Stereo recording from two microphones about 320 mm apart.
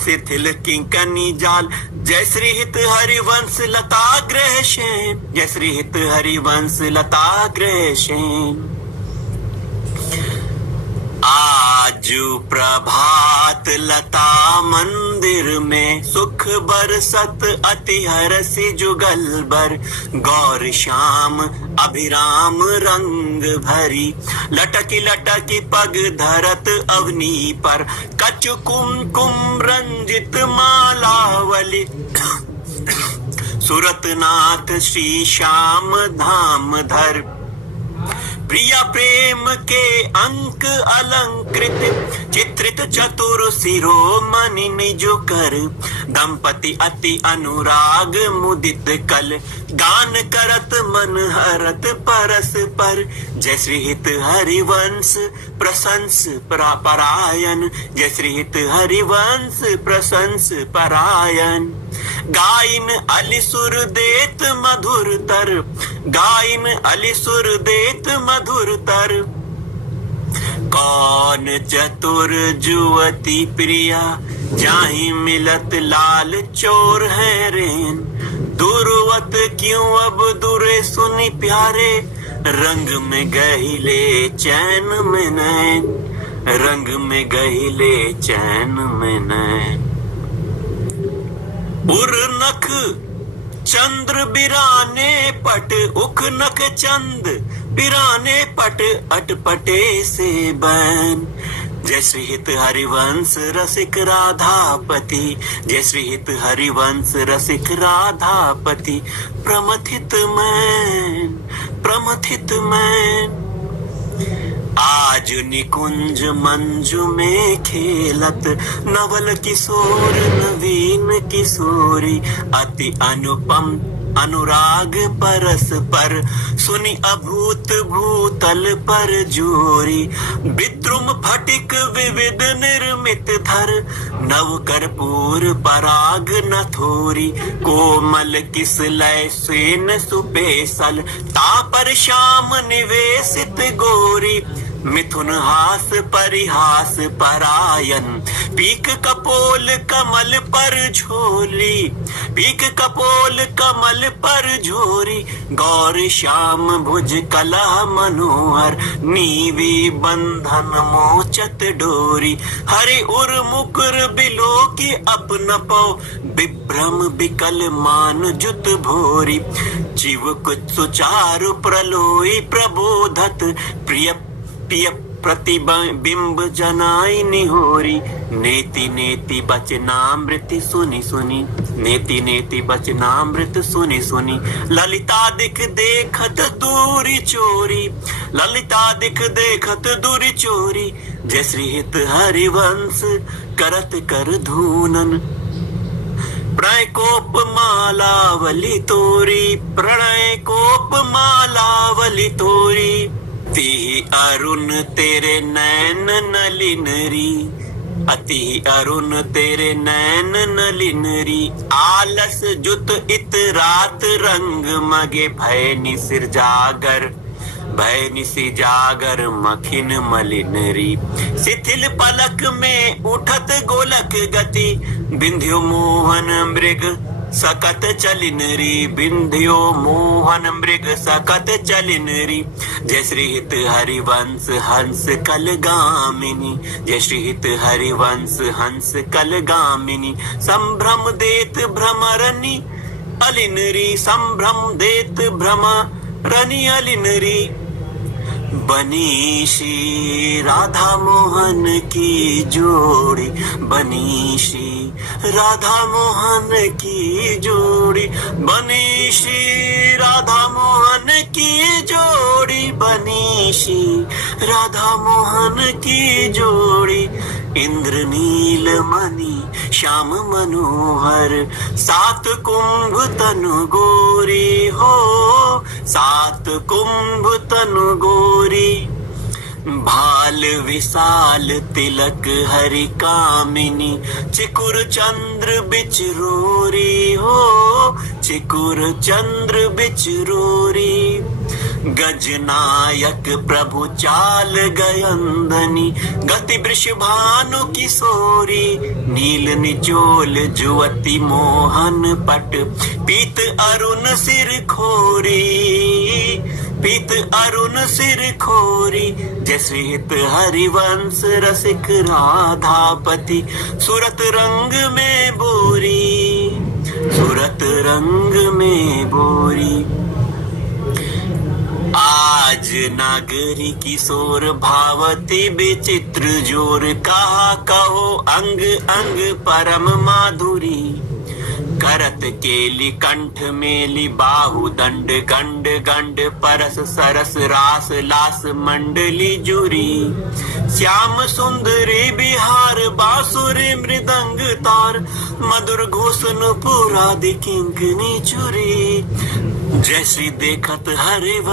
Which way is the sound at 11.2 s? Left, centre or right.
Right.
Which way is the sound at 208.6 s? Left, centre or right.
Right.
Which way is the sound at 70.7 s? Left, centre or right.
Right.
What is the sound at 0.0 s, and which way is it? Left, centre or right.
A man's voice, right.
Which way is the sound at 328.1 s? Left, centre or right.
Right.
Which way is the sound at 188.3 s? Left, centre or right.
Right.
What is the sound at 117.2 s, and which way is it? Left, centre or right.
Speech, right.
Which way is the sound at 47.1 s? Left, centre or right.
Right.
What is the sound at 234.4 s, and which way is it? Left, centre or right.
A man's voice, right.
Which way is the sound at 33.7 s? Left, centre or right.
Right.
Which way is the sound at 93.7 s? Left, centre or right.
Right.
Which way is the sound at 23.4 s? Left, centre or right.
Right.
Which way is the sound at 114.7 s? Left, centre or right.
Right.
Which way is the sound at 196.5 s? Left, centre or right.
Right.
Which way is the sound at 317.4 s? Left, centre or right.
Right.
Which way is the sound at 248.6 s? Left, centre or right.
Right.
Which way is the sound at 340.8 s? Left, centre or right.
Right.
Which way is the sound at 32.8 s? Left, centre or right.
Right.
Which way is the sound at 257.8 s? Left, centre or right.
Right.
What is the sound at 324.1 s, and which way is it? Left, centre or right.
Music, right.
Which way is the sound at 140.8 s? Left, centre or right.
Right.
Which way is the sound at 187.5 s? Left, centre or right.
Right.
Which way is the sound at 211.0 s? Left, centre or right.
Right.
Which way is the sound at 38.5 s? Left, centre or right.
Right.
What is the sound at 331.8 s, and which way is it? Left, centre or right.
Music, right.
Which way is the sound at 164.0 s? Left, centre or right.
Right.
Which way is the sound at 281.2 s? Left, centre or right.
Right.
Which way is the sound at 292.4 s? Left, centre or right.
Right.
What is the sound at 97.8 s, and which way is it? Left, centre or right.
A man's voice, right.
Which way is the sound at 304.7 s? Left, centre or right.
Right.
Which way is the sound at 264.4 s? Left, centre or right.
Right.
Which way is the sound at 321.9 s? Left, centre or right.
Right.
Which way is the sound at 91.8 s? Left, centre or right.
Right.